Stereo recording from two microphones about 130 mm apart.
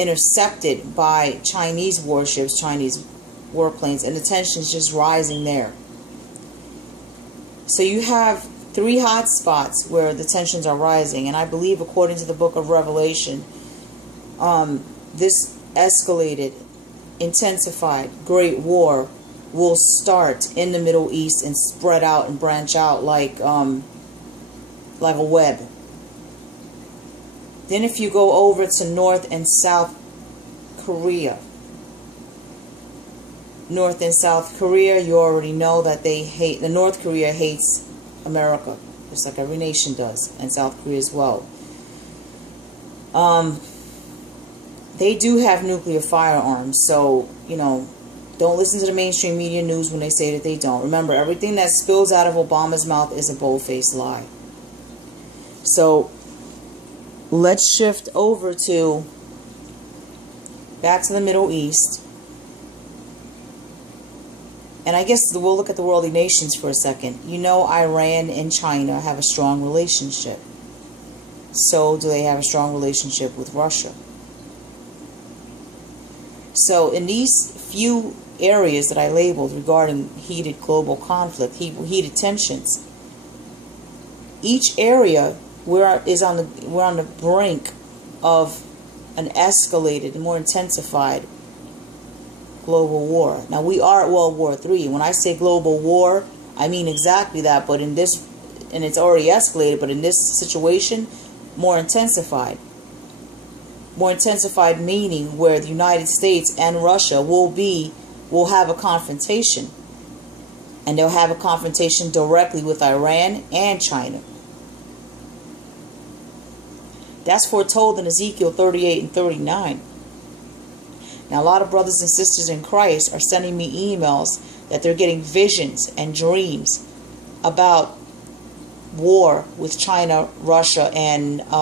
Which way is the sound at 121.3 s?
50° right (ahead or behind).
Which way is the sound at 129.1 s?
50° right (ahead or behind).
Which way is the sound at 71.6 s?
55° right (ahead or behind).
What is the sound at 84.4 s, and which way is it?
Speech, 50° right (ahead or behind).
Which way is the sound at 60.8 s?
50° right (ahead or behind).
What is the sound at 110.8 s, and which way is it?
Speech, 50° right (ahead or behind).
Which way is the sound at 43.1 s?
50° right (ahead or behind).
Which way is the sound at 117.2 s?
50° right (ahead or behind).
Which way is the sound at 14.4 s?
50° right (ahead or behind).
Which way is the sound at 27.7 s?
50° right (ahead or behind).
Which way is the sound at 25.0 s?
50° right (ahead or behind).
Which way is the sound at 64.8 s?
55° right (ahead or behind).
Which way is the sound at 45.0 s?
50° right (ahead or behind).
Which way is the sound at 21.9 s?
55° right (ahead or behind).